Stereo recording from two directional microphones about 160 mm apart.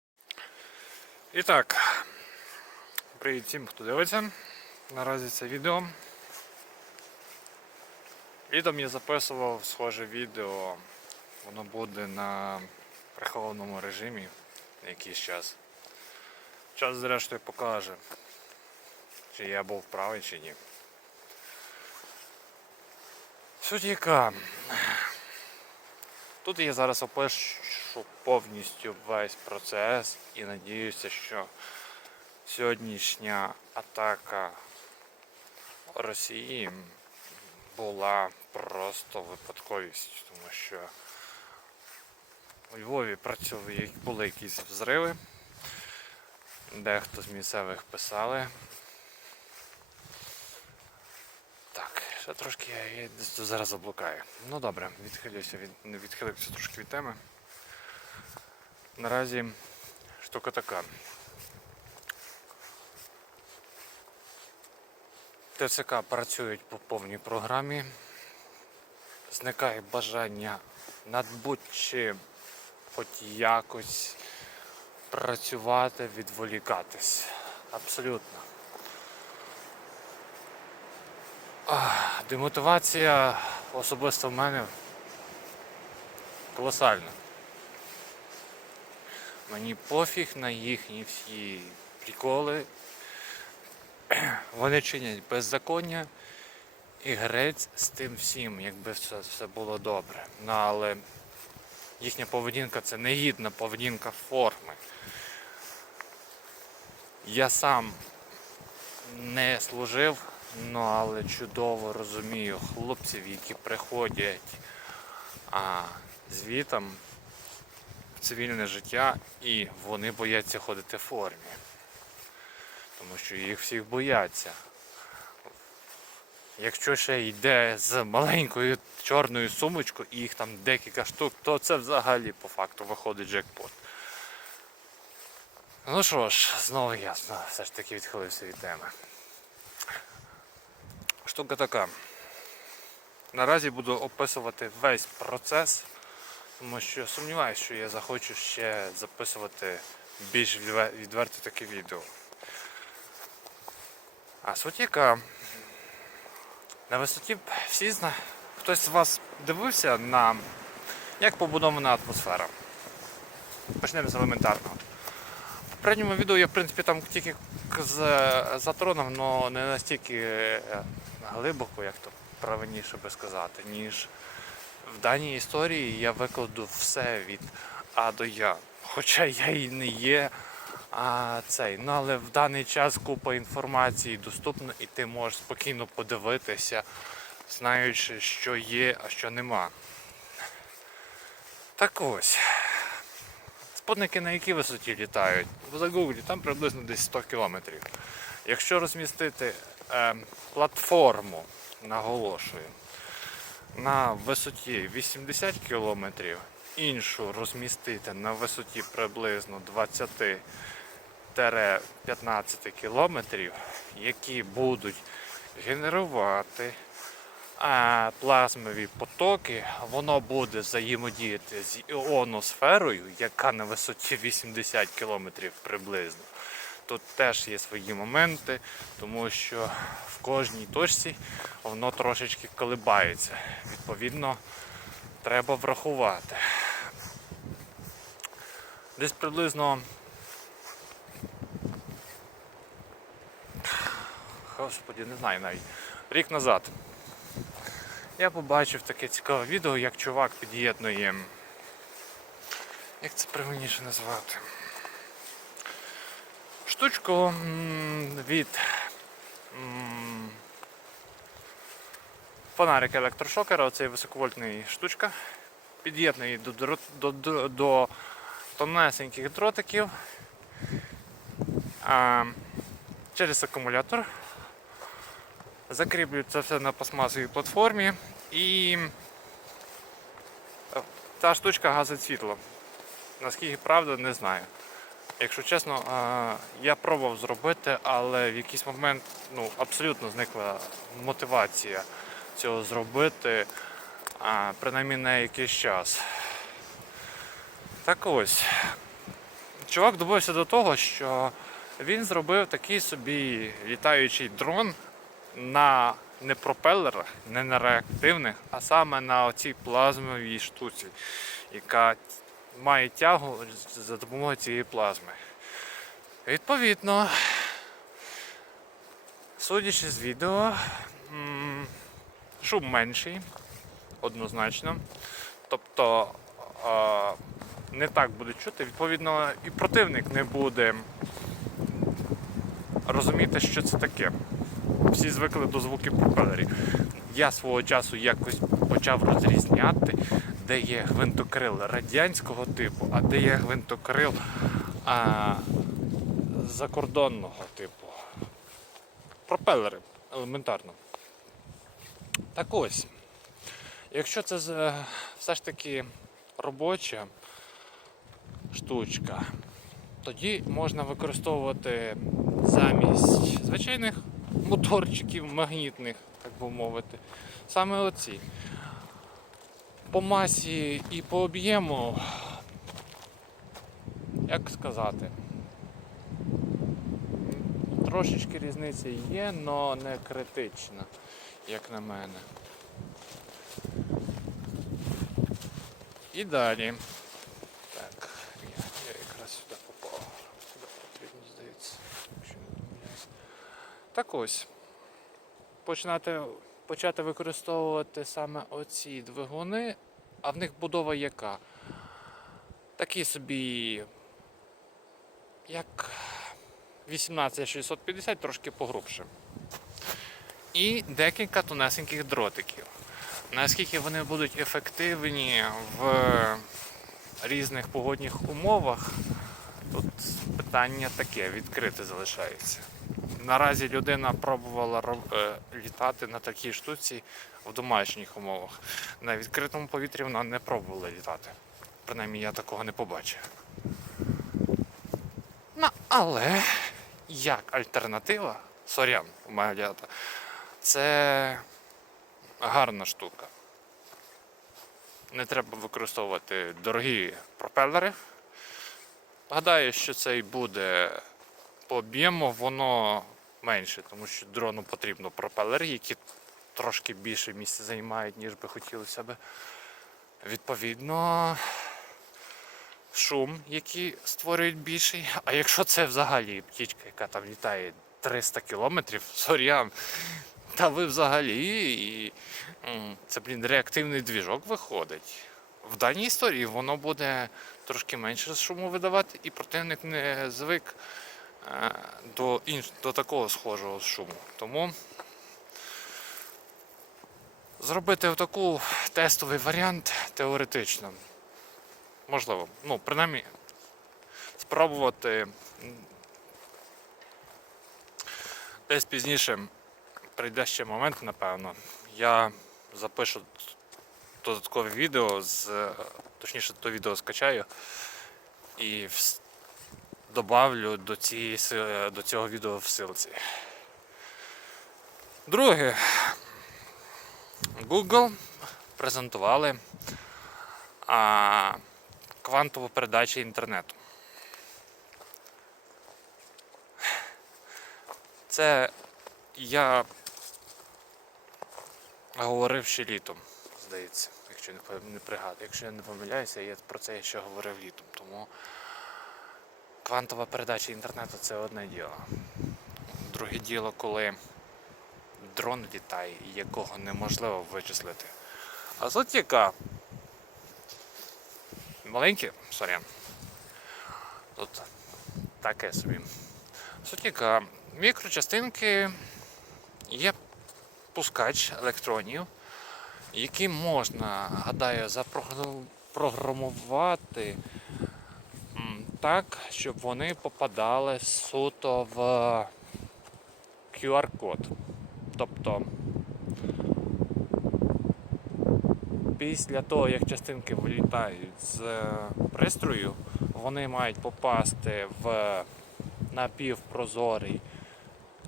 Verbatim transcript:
І так, привіт всім, хто дивиться. Наразі це відео. Літом я записував схоже відео, воно буде на прихованому режимі якийсь час. Час зрештою покаже, чи я був правий, чи ні. Суть яка. Тут я зараз опишу повністю весь процес і надіюся, що сьогоднішня атака Росії була просто випадковістю, тому що у Львові працювали, були якісь взриви, дехто з місцевих писали. Так, ще трошки я десь зараз заблукаю. Ну добре, відхилюся від, відхилився трошки від теми. Наразі штука така. ТЦК працюють по повній програмі. Зникає бажання над будь-чим хоч якось працювати, відволікатись. Абсолютно. Демотивація особисто в мене колосальна. Мені пофіг на їхні всі приколи. Вони чинять беззаконня і грець з тим всім, якби все, все було добре. Ну, але їхня поведінка — це негідна поведінка форми. Я сам не служив, ну, але чудово розумію хлопців, які приходять а, звітом в цивільне життя, і вони бояться ходити в формі. Тому що їх всіх бояться. Якщо ще йде з маленькою чорною сумочкою і їх там декілька штук, то це взагалі по факту виходить джекпот. Ну що ж, знову ясно, все ж таки відхилився від теми. Штука така. Наразі буду описувати весь процес, тому що сумніваюся, що я захочу ще записувати більш відверте таке відео. А суть яка, На висоті всі знають. Хтось з вас дивився на як побудована атмосфера. Почнемо з елементарного. В попередньому відео я в принципі там тільки затронув, але не настільки глибоко, як то правильніше би сказати, ніж в даній історії я викладу все від А до Я. Хоча я і не є а, цей. Ну, але в даний час купа інформації доступна і ти можеш спокійно подивитися, знаючи, що є, а що нема. Так ось. Спутники на якій висоті літають? В загуглі там приблизно десь сто кілометрів. Якщо розмістити е, платформу, наголошую, на висоті вісімдесят кілометрів, іншу розмістити на висоті приблизно двадцять-п'ятнадцять кілометрів, які будуть генерувати а, плазмові потоки, воно буде взаємодіяти з іоносферою, яка на висоті вісімдесят кілометрів приблизно. Тут теж є свої моменти, тому що в кожній точці воно трошечки колебається. Відповідно, треба врахувати. Десь приблизно Господи, не знаю навіть, рік назад я побачив таке цікаве відео, як чувак під'єднує, як це правильніше назвати, штучку від фонарика електрошокера, оцей високовольтний штучка, під'єднує до, до, до, до тонесеньких дротиків а, через акумулятор, закріплюють це все на пластмасовій платформі і ця штучка гасить світло. Наскільки правда, не знаю. Якщо чесно, я пробував зробити, але в якийсь момент ну, абсолютно зникла мотивація цього зробити, принаймні на якийсь час. Так ось, чувак добився до того, що він зробив такий собі літаючий дрон на не пропелерах, не на реактивних, а саме на оцій плазмовій штуці, яка мають тягу за допомогою цієї плазми. Відповідно, судячи з відео, шум менший, однозначно. Тобто не так буде чути, відповідно, і противник не буде розуміти, що це таке. Всі звикли до звуків пропелерів. Я свого часу якось почав розрізняти, де є гвинтокрил радянського типу, а де є гвинтокрил а, закордонного типу. Пропелери, елементарно. Так ось, якщо це все ж таки робоча штучка, тоді можна використовувати замість звичайних моторчиків магнітних, так би мовити, саме оці. По масі і по об'єму, як сказати, трошечки різниця є, але не критична, як на мене. І далі. Так, я, я якраз сюди попав. Сюди потрібно, здається, якщо не помиляюсь. Так ось, починати, почати використовувати саме оці двигуни, а в них будова яка? Такі собі, як вісімнадцять шістсот п'ятдесят, трошки погрубше. І декілька тонесеньких дротиків. Наскільки вони будуть ефективні в різних погодних умовах, тут питання таке, відкрите залишається. Наразі людина пробувала літати на такій штуці в домашніх умовах. На відкритому повітрі вона не пробувала літати. Принаймні я такого не побачив. Ну, але як альтернатива, сорян, малята, це гарна штука. Не треба використовувати дорогі пропелери. Гадаю, що це і буде по об'єму, воно менше, тому що дрону потрібно пропелери, які трошки більше місця займають, ніж би хотілося б. Відповідно, шум, який створюють більший. А якщо це взагалі птічка, яка там літає триста кілометрів, сорян, та ви взагалі, і це, блін, реактивний двіжок виходить. В даній історії воно буде трошки менше шуму видавати, і противник не звик до, інш... до такого схожого шуму. Тому зробити таку тестовий варіант теоретично можливо. Ну, принаймні, спробувати десь пізніше прийде ще момент, напевно. Я запишу додаткове відео, з, точніше, то відео скачаю і добавлю до, цієї, до цього відео в ссылці. Друге, Google презентували а, квантову передачу інтернету. Це я говорив ще літом, здається, якщо не пригадую. Якщо я не помиляюся, я про це ще говорив літом. Тому квантова передача інтернету – це одне діло. Друге діло, коли дрон літає, якого неможливо вичислити. А тут яка? Маленьке, сорян. Тут таке собі. Суть яка? Мікрочастинки, є пускач електронів, які можна, гадаю, запрограмувати так, щоб вони попадали суто в кю ар-код. Тобто, після того, як частинки вилітають з пристрою, вони мають попасти в напівпрозорий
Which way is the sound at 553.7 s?
10° left (ahead or behind).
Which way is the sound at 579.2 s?
15° left (ahead or behind).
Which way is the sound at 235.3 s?
10° left (ahead or behind).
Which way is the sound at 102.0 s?
15° left (ahead or behind).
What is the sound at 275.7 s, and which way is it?
Speech, 15° left (ahead or behind).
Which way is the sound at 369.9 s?
5° left (ahead or behind).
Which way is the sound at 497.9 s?
10° left (ahead or behind).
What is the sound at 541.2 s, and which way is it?
Speech, 15° left (ahead or behind).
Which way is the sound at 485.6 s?
10° left (ahead or behind).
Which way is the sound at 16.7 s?
10° left (ahead or behind).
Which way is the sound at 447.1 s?
10° left (ahead or behind).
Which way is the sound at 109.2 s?
10° left (ahead or behind).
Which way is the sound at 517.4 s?
5° left (ahead or behind).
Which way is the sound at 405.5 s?
5° left (ahead or behind).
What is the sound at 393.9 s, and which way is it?
Speech, 5° left (ahead or behind).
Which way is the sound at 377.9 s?
10° left (ahead or behind).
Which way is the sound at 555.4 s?
15° left (ahead or behind).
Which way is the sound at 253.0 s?
5° left (ahead or behind).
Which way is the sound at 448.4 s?
10° left (ahead or behind).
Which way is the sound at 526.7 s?
10° left (ahead or behind).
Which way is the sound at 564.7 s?
10° left (ahead or behind).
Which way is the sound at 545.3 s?
10° left (ahead or behind).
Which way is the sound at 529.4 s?
5° left (ahead or behind).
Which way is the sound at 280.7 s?
10° left (ahead or behind).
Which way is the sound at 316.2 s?
10° left (ahead or behind).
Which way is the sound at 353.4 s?
5° left (ahead or behind).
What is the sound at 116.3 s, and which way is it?
Speech, 15° left (ahead or behind).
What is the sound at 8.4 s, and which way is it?
Speech, 10° left (ahead or behind).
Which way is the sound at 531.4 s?
Centre (ahead or behind).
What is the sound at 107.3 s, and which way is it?
Speech, 10° left (ahead or behind).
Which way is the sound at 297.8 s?
10° left (ahead or behind).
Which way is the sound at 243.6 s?
15° left (ahead or behind).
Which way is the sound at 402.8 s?
10° left (ahead or behind).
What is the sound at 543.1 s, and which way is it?
Speech, 5° left (ahead or behind).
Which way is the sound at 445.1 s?
10° left (ahead or behind).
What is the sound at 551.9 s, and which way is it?
Speech, 5° left (ahead or behind).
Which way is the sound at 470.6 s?
5° left (ahead or behind).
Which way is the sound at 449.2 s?
10° left (ahead or behind).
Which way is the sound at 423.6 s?
5° left (ahead or behind).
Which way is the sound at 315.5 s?
10° left (ahead or behind).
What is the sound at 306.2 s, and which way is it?
Speech, 10° left (ahead or behind).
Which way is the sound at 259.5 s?
15° left (ahead or behind).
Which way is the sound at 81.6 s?
10° left (ahead or behind).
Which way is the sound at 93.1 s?
15° left (ahead or behind).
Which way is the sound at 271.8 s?
10° left (ahead or behind).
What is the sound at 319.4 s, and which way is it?
Speech, 15° left (ahead or behind).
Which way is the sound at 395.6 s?
5° left (ahead or behind).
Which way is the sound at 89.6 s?
10° left (ahead or behind).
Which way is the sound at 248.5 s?
15° left (ahead or behind).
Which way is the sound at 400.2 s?
5° left (ahead or behind).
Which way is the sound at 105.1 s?
15° left (ahead or behind).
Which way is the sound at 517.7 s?
10° left (ahead or behind).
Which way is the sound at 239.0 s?
10° left (ahead or behind).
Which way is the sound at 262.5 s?
10° left (ahead or behind).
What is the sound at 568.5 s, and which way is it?
Speech, 5° left (ahead or behind).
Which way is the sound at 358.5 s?
10° left (ahead or behind).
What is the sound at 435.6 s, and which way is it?
Speech, 15° left (ahead or behind).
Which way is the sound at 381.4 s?
Centre (ahead or behind).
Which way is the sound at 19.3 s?
15° left (ahead or behind).